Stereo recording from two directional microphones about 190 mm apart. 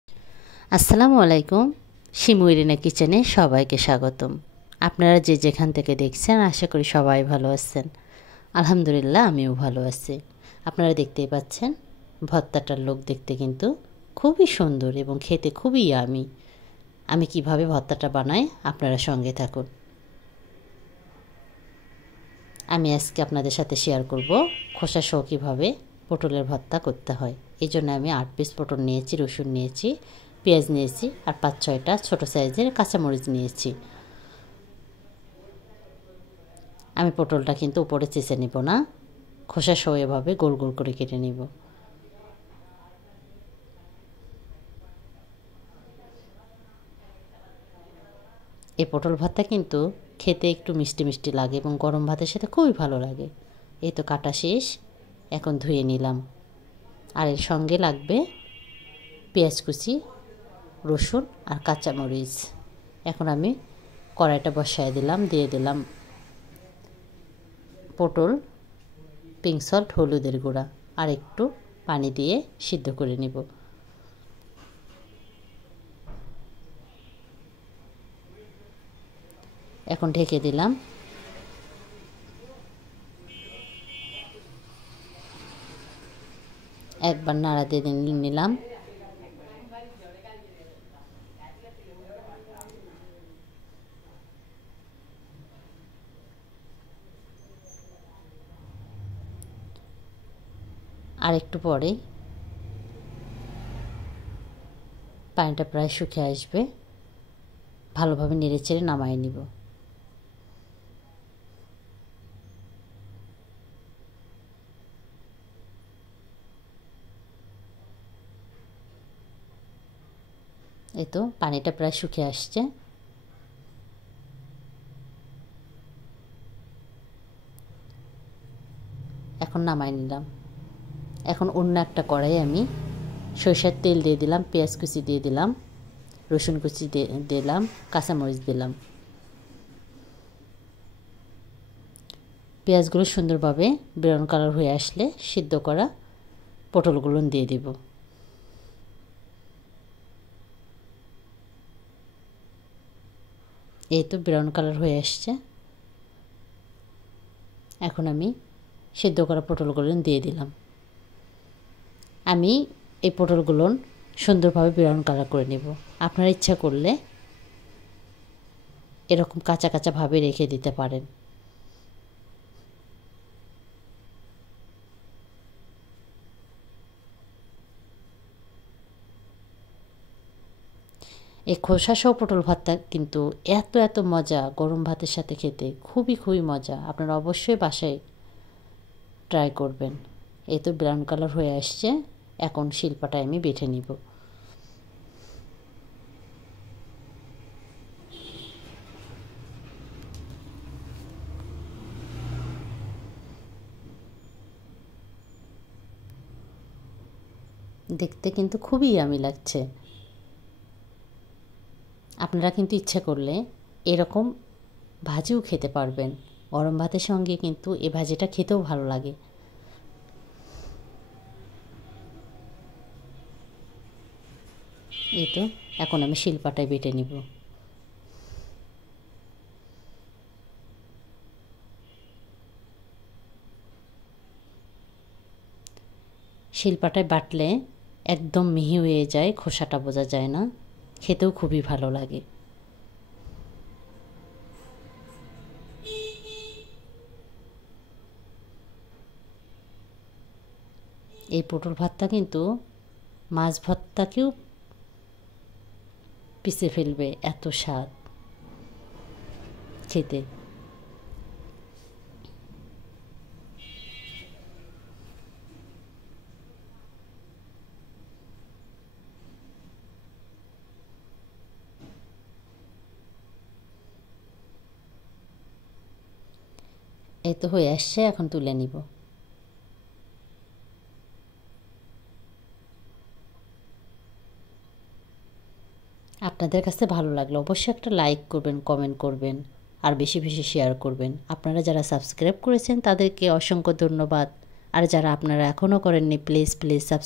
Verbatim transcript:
আসসালামু আলাইকুম, শিমু ইরিনা কিচেনে সবাইকে স্বাগতম। আপনারা যে যেখান থেকে দেখছেন আশা করি সবাই ভালো আছেন। আলহামদুলিল্লাহ আমিও ভালো আছি। আপনারা দেখতেই পাচ্ছেন ভর্তাটার লোক দেখতে কিন্তু খুবই সুন্দর এবং খেতে খুবই ইয়ামি। আমি কিভাবে ভর্তাটা বানাই আপনারা সঙ্গে থাকুন। আমি আজকে আপনাদের সাথে শেয়ার করব খোসা সহ কীভাবে পটলের ভর্তা করতে হয়। এই জন্য আমি আট পিস পটল নিয়েছি, রসুন নিয়েছি, পেঁয়াজ নিয়েছি আর পাঁচ ছয়টা ছোটো সাইজের কাঁচামরিচ নিয়েছি। আমি পটলটা কিন্তু উপরে চেঁচে নিব না, খোসা সহ এভাবে গোল গোল করে কেটে নিব। এই পটল ভর্তা কিন্তু খেতে একটু মিষ্টি মিষ্টি লাগে এবং গরম ভাতের সাথে খুবই ভালো লাগে। এই তো কাটা শেষ, এখন ধুয়ে নিলাম। আর এর সঙ্গে লাগবে পেঁয়াজ কুচি, রসুন আর কাঁচামরিচ। এখন আমি কড়াইটা বসায় দিলাম, দিয়ে দিলাম পটল, পিঙ্ক সল্ট, হলুদের গুঁড়া আর একটু পানি দিয়ে সিদ্ধ করে নিব। এখন ঢেকে দিলাম। একবার নাড়া দিয়ে নিলাম। আর একটু পরে পানিটা প্রায় শুকিয়ে আসবে, ভালোভাবে নেড়ে চেড়ে নামায় নিব। এই তো পানিটা প্রায় শুকিয়ে আসছে। এখন নামাই নিলাম। এখন অন্য একটা কড়াই আমি সরিষার তেল দিয়ে দিলাম, পেঁয়াজ কুচি দিয়ে দিলাম, রসুন কুচি দিয়ে দিলাম, কাঁচামরিচ দিলাম। পেঁয়াজগুলো সুন্দরভাবে ব্রাউন কালার হয়ে আসলে সিদ্ধ করা পটলগুলো দিয়ে দিব। এই তো ব্রাউন কালার হয়ে আসছে। এখন আমি সিদ্ধ করা পটলগুলো দিয়ে দিলাম। আমি এই পটলগুলো সুন্দরভাবে ব্রাউন কালার করে নেব। আপনারা ইচ্ছা করলে এরকম কাঁচা কাঁচা ভাবে রেখে দিতে পারেন। এই খোসা সহ পটল ভর্তা কিন্তু এত এত মজা, গরম ভাতের সাথে খেতে খুবই খুবই মজা। আপনারা অবশ্যই বাসায় ট্রাই করবেন। এই তো ব্রাউন কালার হয়ে আসছে। এখন শিলপাটায় আমি বেটে নিব। দেখতে কিন্তু খুবই ইয়ামি লাগছে। আপনারা কিন্তু ইচ্ছা করলে এরকম ভাজিও খেতে পারবেন। গরম ভাতের সঙ্গে কিন্তু এই ভাজিটা খেতেও ভালো লাগে। এই তো এখন আমি শিলপাটায় বেটে নিব। শিলপাটায় বাটলে একদম মিহি হয়ে যায়, খোসাটা বোঝা যায় না, খেতেও খুবই ভালো লাগে। এই পটল ভর্তা কিন্তু মাছ ভর্তাকেও পিষে ফেলবে, এত স্বাদ খেতে। এই তো হয়ে আসছে, এখন তুলে নিব। আপনাদের কাছে ভালো লাগলে অবশ্যই একটা লাইক করবেন, কমেন্ট করবেন আর বেশি বেশি শেয়ার করবেন। আপনারা যারা সাবস্ক্রাইব করেছেন তাদেরকে অসংখ্য ধন্যবাদ। আর যারা আপনারা এখনও করেননি প্লিজ প্লিজ সাবস্ক্রাইব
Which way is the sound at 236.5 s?
30° left (ahead or behind).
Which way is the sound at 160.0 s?
30° left (ahead or behind).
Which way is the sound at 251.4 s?
25° left (ahead or behind).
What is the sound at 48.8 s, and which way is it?
A woman's voice, 30° left (ahead or behind).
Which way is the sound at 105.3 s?
25° left (ahead or behind).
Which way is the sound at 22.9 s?
30° left (ahead or behind).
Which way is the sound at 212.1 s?
20° left (ahead or behind).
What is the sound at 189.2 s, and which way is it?
Speech, 25° left (ahead or behind).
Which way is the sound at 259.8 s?
30° left (ahead or behind).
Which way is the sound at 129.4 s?
20° left (ahead or behind).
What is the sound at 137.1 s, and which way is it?
Speech, 20° left (ahead or behind).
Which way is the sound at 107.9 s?
25° left (ahead or behind).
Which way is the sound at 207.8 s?
15° left (ahead or behind).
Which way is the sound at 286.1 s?
25° left (ahead or behind).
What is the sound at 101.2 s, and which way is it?
A woman's voice, 25° left (ahead or behind).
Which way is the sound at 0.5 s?
50° left (ahead or behind).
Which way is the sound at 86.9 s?
25° left (ahead or behind).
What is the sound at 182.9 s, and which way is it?
Speech, 30° left (ahead or behind).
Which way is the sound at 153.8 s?
30° left (ahead or behind).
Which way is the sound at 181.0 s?
25° left (ahead or behind).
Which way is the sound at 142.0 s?
25° left (ahead or behind).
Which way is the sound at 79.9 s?
25° left (ahead or behind).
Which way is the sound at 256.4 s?
30° left (ahead or behind).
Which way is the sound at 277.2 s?
25° left (ahead or behind).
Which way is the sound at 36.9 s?
30° left (ahead or behind).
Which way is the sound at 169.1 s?
30° left (ahead or behind).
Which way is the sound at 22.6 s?
30° left (ahead or behind).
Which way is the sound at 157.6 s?
30° left (ahead or behind).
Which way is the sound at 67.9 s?
20° left (ahead or behind).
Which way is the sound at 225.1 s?
25° left (ahead or behind).